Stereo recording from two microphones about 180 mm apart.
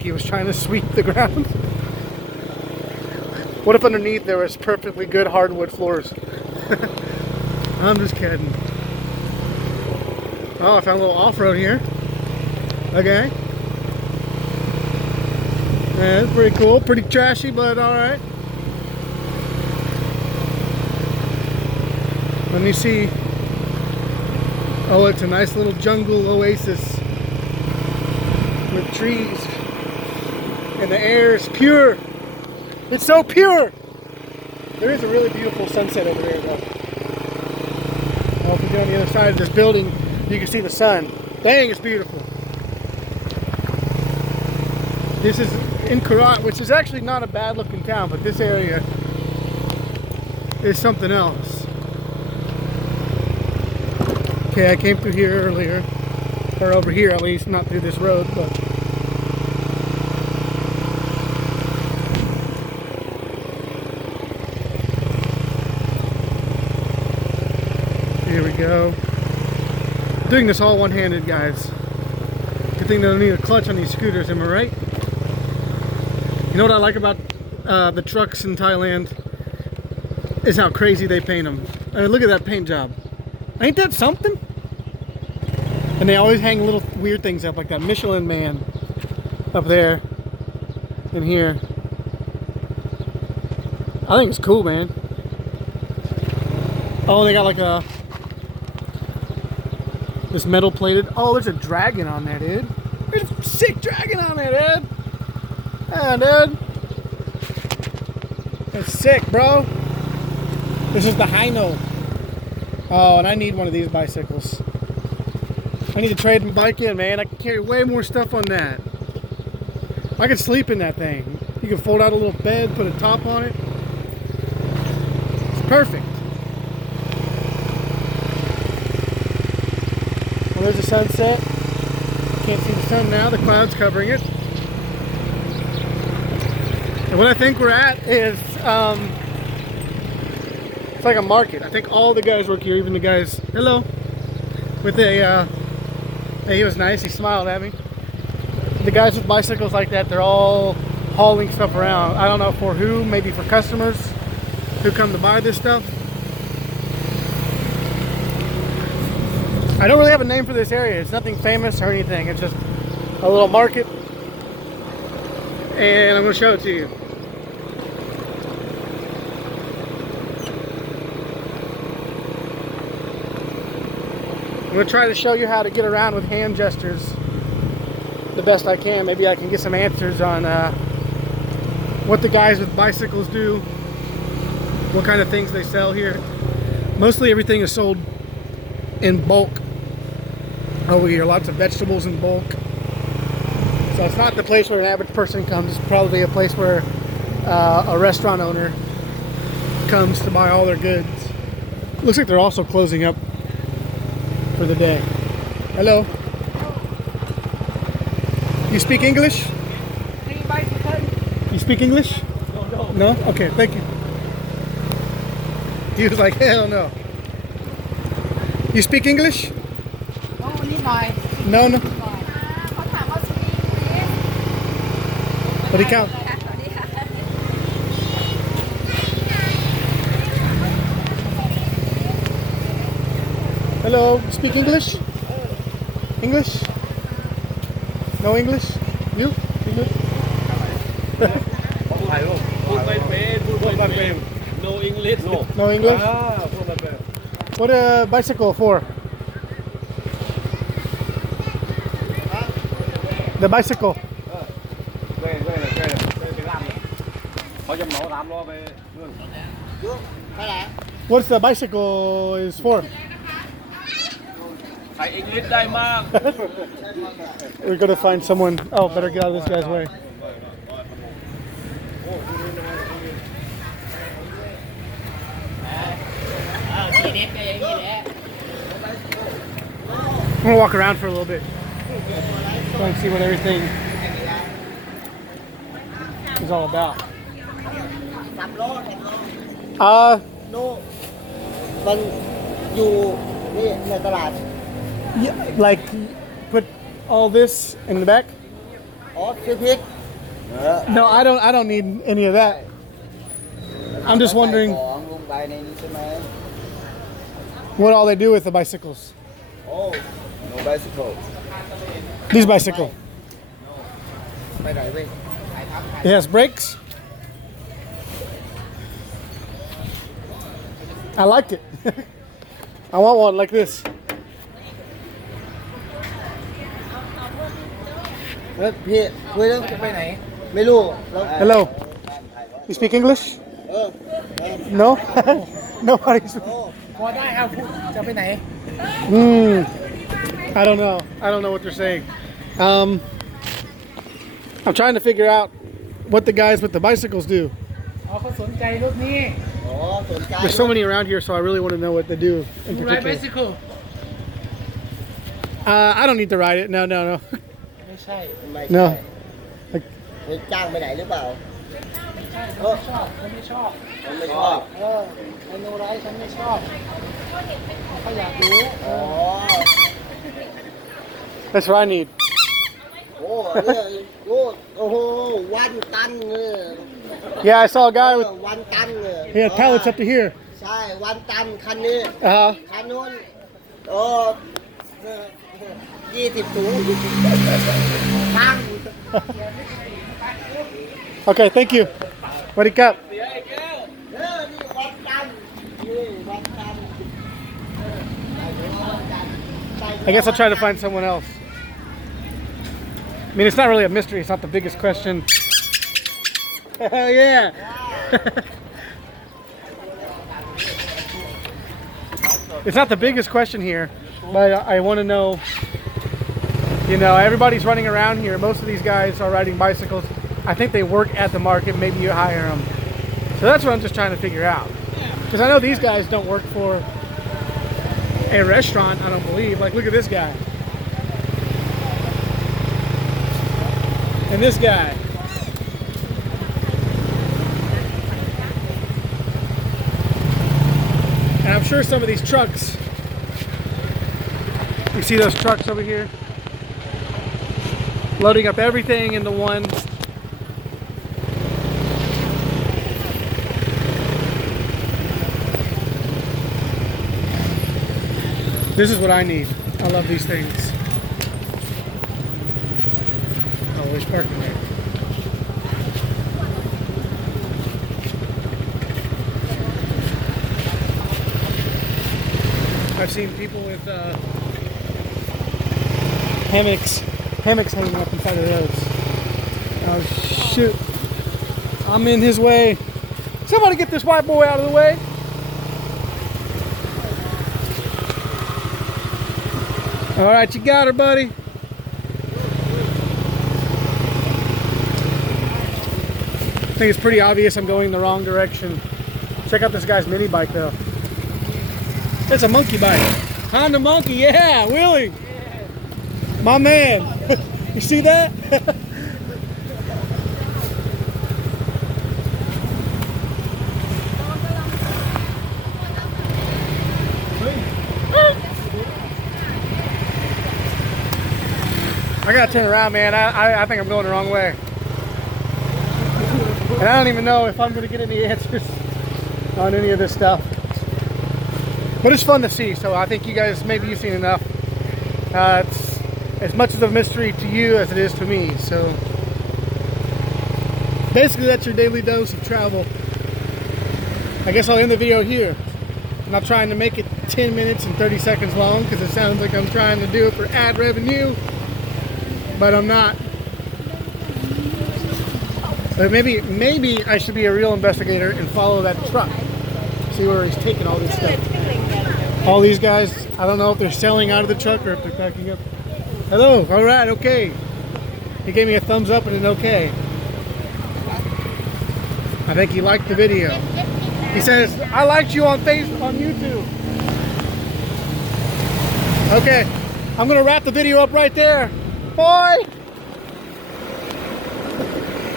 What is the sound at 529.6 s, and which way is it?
Speech, 15° left (ahead or behind).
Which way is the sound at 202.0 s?
55° left (ahead or behind).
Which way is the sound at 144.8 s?
90° left.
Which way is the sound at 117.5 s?
90° left.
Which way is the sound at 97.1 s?
40° left (ahead or behind).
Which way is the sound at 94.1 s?
30° left (ahead or behind).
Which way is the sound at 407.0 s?
90° left.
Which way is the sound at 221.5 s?
50° left (ahead or behind).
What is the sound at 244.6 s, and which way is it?
Speech, 40° right (ahead or behind).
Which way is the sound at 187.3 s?
90° left.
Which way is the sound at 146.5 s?
80° left.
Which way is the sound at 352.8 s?
80° left.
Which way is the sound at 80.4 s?
90° left.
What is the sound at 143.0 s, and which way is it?
Speech, 70° left (ahead or behind).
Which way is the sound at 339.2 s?
5° right (ahead or behind).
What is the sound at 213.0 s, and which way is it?
Speech, 70° left (ahead or behind).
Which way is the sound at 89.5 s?
30° left (ahead or behind).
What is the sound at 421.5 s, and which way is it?
Speech, 10° left (ahead or behind).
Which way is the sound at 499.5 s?
15° left (ahead or behind).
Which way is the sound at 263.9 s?
65° right (ahead or behind).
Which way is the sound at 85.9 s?
45° left (ahead or behind).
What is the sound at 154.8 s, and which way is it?
Speech, 90° left.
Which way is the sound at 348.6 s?
55° right (ahead or behind).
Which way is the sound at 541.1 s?
45° left (ahead or behind).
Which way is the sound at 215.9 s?
80° left.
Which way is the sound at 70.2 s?
85° left.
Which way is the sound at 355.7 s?
60° right (ahead or behind).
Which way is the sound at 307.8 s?
50° left (ahead or behind).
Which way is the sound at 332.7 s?
20° right (ahead or behind).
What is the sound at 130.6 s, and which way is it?
Speech, 25° left (ahead or behind).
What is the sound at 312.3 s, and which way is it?
A man's voice, 35° left (ahead or behind).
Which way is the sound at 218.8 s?
65° left (ahead or behind).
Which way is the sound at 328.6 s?
50° left (ahead or behind).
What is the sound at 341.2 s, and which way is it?
Speech, centre (ahead or behind).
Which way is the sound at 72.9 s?
90° left.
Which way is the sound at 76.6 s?
90° left.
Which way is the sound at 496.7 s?
75° left (ahead or behind).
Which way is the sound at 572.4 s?
55° left (ahead or behind).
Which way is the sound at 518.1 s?
35° left (ahead or behind).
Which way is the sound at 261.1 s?
45° right (ahead or behind).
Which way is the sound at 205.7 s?
50° left (ahead or behind).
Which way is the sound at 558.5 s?
35° left (ahead or behind).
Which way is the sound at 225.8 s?
50° left (ahead or behind).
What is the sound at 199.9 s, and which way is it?
Speech, 70° left (ahead or behind).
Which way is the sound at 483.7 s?
10° left (ahead or behind).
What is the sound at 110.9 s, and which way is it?
Speech, 35° left (ahead or behind).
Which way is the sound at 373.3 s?
15° right (ahead or behind).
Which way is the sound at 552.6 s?
60° left (ahead or behind).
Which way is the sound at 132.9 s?
70° left (ahead or behind).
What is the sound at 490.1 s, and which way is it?
Speech, 55° left (ahead or behind).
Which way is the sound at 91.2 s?
30° left (ahead or behind).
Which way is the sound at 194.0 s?
55° left (ahead or behind).